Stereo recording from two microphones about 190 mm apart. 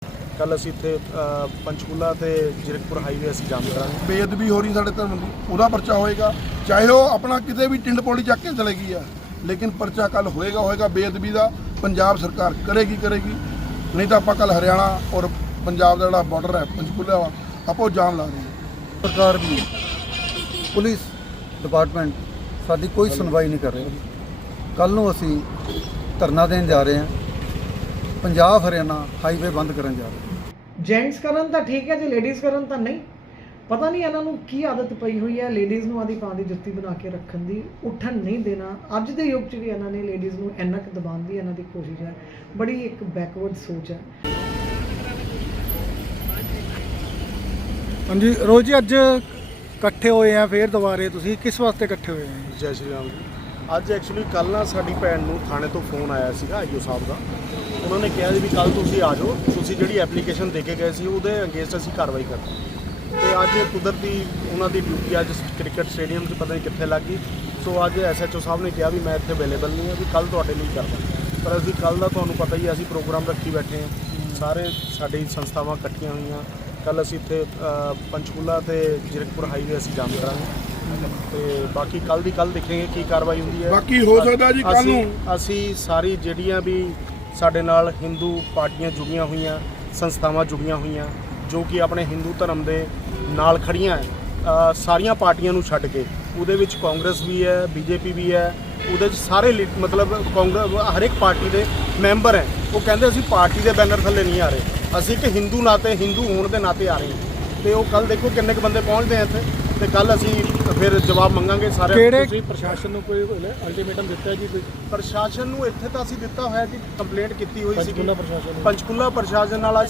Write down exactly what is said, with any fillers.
ਕੱਲ੍ਹ ਅਸੀਂ ਇੱਥੇ ਪੰਚਕੂਲਾ ਤੇ ਜ਼ੀਰਕਪੁਰ ਹਾਈਵੇ ਅਸੀਂ ਜਾਮ ਕਰਾਂਗੇ। ਬੇਅਦਬੀ ਹੋ ਰਹੀ ਸਾਡੇ ਧਰਮ ਦੀ, ਉਹਦਾ ਪਰਚਾ ਹੋਏਗਾ, ਚਾਹੇ ਉਹ ਆਪਣਾ ਕਿਤੇ ਵੀ ਟਿੰਡ ਪੌੜੀ ਚੱਕ ਕੇ ਚਲੇ ਗਈ ਆ, ਲੇਕਿਨ ਪਰਚਾ ਕੱਲ ਹੋਏਗਾ ਹੋਏਗਾ ਬੇਅਦਬੀ ਦਾ। ਪੰਜਾਬ ਸਰਕਾਰ ਕਰੇਗੀ ਕਰੇਗੀ ਨਹੀਂ ਤਾਂ ਆਪਾਂ ਕੱਲ ਹਰਿਆਣਾ ਔਰ ਪੰਜਾਬ ਦਾ ਜਿਹੜਾ ਬਾਰਡਰ ਹੈ ਪੰਚਕੂਲਾ ਵਾ ਆਪਾਂ ਉਹ ਜਾਮ ਲਾ ਰਹੇ ਹਾਂ। ਸਰਕਾਰ ਵੀ ਪੁਲਿਸ ਡਿਪਾਰਟਮੈਂਟ ਸਾਡੀ ਕੋਈ ਸੁਣਵਾਈ ਨਹੀਂ ਕਰ ਰਹੀ। ਕੱਲ ਨੂੰ ਅਸੀਂ ਧਰਨਾ ਦੇਣ ਜਾ ਰਹੇ ਹਾਂ, ਪੰਜਾਬ ਹਰਿਆਣਾ ਹਾਈਵੇ ਬੰਦ ਕਰਨ ਜਾ ਰਹੇ ਹਾਂ। ਜੈਂਟਸ ਕਰਨ ਤਾਂ ਠੀਕ ਹੈ ਜੀ, ਲੇਡੀਜ਼ ਕਰਨ ਤਾਂ ਨਹੀਂ। ਪਤਾ ਨਹੀਂ ਇਹਨਾਂ ਨੂੰ ਕੀ ਆਦਤ ਪਈ ਹੋਈ ਹੈ ਲੇਡੀਜ਼ ਨੂੰ ਆਦੀ ਪਾਂ ਦੀ ਜੁੱਤੀ ਬਣਾ ਕੇ ਰੱਖਣ ਦੀ, ਉੱਠਣ ਨਹੀਂ ਦੇਣਾ। ਅੱਜ ਦੇ ਯੁੱਗ 'ਚ ਵੀ ਇਹਨਾਂ ਨੇ ਲੇਡੀਜ਼ ਨੂੰ ਇੰਨਾ ਕੁ ਦਬਾਉਣ ਦੀ ਇਹਨਾਂ ਦੀ ਕੋਸ਼ਿਸ਼ ਹੈ। ਬੜੀ ਇੱਕ ਬੈਕਵਰਡ ਸੋਚ ਹੈ। ਹਾਂਜੀ ਰੋਜ਼ ਜੀ ਅੱਜ ਇਕੱਠੇ ਹੋਏ ਆ ਫਿਰ ਦੁਬਾਰੇ, ਤੁਸੀਂ ਕਿਸ ਵਾਸਤੇ ਇਕੱਠੇ ਹੋਏ ਆ? ਜੈ ਸ਼੍ਰੀ ਰਾਮ ਜੀ। ਅੱਜ ਐਕਚੁਅਲੀ ਕੱਲ੍ਹ ਨਾ ਸਾਡੀ ਭੈਣ ਨੂੰ ਥਾਣੇ ਤੋਂ ਫੋਨ ਆਇਆ ਸੀਗਾ ਆਈ ਓ ਸਾਹਿਬ ਦਾ। ਉਹਨਾਂ ਨੇ ਕਿਹਾ ਸੀ ਵੀ ਕੱਲ੍ਹ ਤੁਸੀਂ ਆ ਜਾਓ, ਤੁਸੀਂ ਜਿਹੜੀ ਐਪਲੀਕੇਸ਼ਨ ਦੇ ਕੇ ਗਏ ਸੀ ਉਹਦੇ ਅਗੇਂਸਟ ਅਸੀਂ ਕਾਰਵਾਈ ਕਰਦੇ। ਅਤੇ ਅੱਜ ਕੁਦਰਤੀ ਉਹਨਾਂ ਦੀ ਡਿਊਟੀ ਅੱਜ ਕ੍ਰਿਕਟ ਸਟੇਡੀਅਮ 'ਚ ਪਤਾ ਨਹੀਂ ਕਿੱਥੇ ਲੱਗ ਗਈ। ਸੋ ਅੱਜ ਐਸ ਐਚ ਓ ਸਾਹਿਬ ਨੇ ਕਿਹਾ ਵੀ ਮੈਂ ਇੱਥੇ ਅਵੇਲੇਬਲ ਨਹੀਂ ਹਾਂ, ਵੀ ਕੱਲ੍ਹ ਤੁਹਾਡੇ ਲਈ ਕਰਦਾ। ਪਰ ਅਸੀਂ ਕੱਲ੍ਹ ਦਾ ਤੁਹਾਨੂੰ ਪਤਾ ਹੀ ਅਸੀਂ ਪ੍ਰੋਗਰਾਮ ਰੱਖੀ ਬੈਠੇ ਹਾਂ, ਸਾਰੇ ਸਾਡੀ ਸੰਸਥਾਵਾਂ ਇਕੱਠੀਆਂ ਹੋਈਆਂ। ਕੱਲ੍ਹ ਅਸੀਂ ਇੱਥੇ ਪੰਚਕੂਲਾ ਤੇ ਜ਼ੀਰਕਪੁਰ ਹਾਈਵੇ ਅਸੀਂ ਜਾਮ ਕਰਾਂਗੇ ਅਤੇ ਬਾਕੀ ਕੱਲ੍ਹ ਦੀ ਕੱਲ੍ਹ ਦੇਖਾਂਗੇ ਕੀ ਕਾਰਵਾਈ ਹੁੰਦੀ ਹੈ। ਬਾਕੀ ਹੋ ਸਕਦਾ ਜੀ ਕੱਲ੍ਹ ਨੂੰ ਅਸੀਂ ਸਾਰੀ ਜਿਹੜੀਆਂ ਵੀ ਸਾਡੇ ਨਾਲ ਹਿੰਦੂ ਪਾਰਟੀਆਂ ਜੁੜੀਆਂ ਹੋਈਆਂ, ਸੰਸਥਾਵਾਂ ਜੁੜੀਆਂ ਹੋਈਆਂ ਜੋ ਕਿ ਆਪਣੇ ਹਿੰਦੂ ਧਰਮ ਦੇ ਨਾਲ ਖੜੀਆਂ ਹੈ, ਸਾਰੀਆਂ ਪਾਰਟੀਆਂ ਨੂੰ ਛੱਡ ਕੇ, ਉਹਦੇ ਵਿੱਚ ਕਾਂਗਰਸ ਵੀ ਹੈ, ਬੀਜੇਪੀ ਵੀ ਹੈ, ਉਹਦੇ 'ਚ ਸਾਰੇ ਮਤਲਬ ਕਾਂਗਰਸ ਹਰ ਇੱਕ ਪਾਰਟੀ ਦੇ ਮੈਂਬਰ ਹੈ। ਉਹ ਕਹਿੰਦੇ ਅਸੀਂ ਪਾਰਟੀ ਦੇ ਬੈਨਰ ਥੱਲੇ ਨਹੀਂ ਆ ਰਹੇ, ਅਸੀਂ ਇੱਕ ਹਿੰਦੂ ਨਾਤੇ ਹਿੰਦੂ ਹੋਣ ਦੇ ਨਾਤੇ ਆ ਰਹੇ ਹਾਂ। ਅਤੇ ਉਹ ਕੱਲ੍ਹ ਦੇਖੋ ਕਿੰਨੇ ਕੁ ਬੰਦੇ ਪਹੁੰਚਦੇ ਆ ਇੱਥੇ, ਅਤੇ ਕੱਲ੍ਹ ਅਸੀਂ ਫਿਰ ਜਵਾਬ ਮੰਗਾਂਗੇ ਸਾਰੇ। ਤੁਸੀਂ ਪ੍ਰਸ਼ਾਸਨ ਨੂੰ ਕੋਈ ਅਲਟੀਮੇਟਮ ਦਿੱਤਾ ਜੀ? ਕੋਈ ਪ੍ਰਸ਼ਾਸਨ ਨੂੰ ਇੱਥੇ ਤਾਂ ਅਸੀਂ ਦਿੱਤਾ ਹੋਇਆ ਕਿ ਕੰਪਲੇਂਟ ਕੀਤੀ ਹੋਈ ਸੀ ਪੰਚਕੂਲਾ ਪ੍ਰਸ਼ਾਸਨ ਪੰਚਕੂਲਾ ਪ੍ਰਸ਼ਾਸਨ ਨਾਲ।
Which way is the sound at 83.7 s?
65° left (ahead or behind).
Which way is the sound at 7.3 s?
5° left (ahead or behind).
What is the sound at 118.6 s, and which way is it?
Speech, 15° left (ahead or behind).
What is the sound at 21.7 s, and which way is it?
Speech, 10° left (ahead or behind).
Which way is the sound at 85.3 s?
5° left (ahead or behind).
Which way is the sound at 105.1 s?
5° left (ahead or behind).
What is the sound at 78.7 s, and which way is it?
Speech, centre (ahead or behind).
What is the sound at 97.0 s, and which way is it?
Speech, 10° left (ahead or behind).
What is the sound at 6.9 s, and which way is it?
Speech, 30° left (ahead or behind).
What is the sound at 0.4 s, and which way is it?
Speech, 10° left (ahead or behind).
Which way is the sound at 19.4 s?
45° left (ahead or behind).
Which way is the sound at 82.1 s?
5° left (ahead or behind).